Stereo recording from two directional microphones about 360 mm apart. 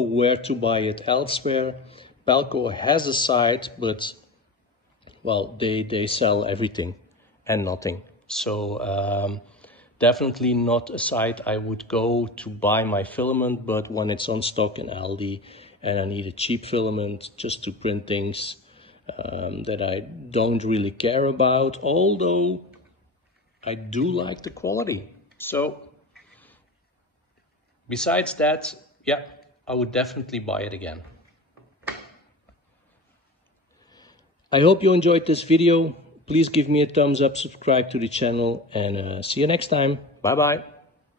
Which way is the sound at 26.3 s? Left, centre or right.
Centre.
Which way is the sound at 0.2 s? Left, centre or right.
Centre.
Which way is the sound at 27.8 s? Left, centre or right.
Centre.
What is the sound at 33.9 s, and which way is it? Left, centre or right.
A man's voice, centre.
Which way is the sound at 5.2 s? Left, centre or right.
Centre.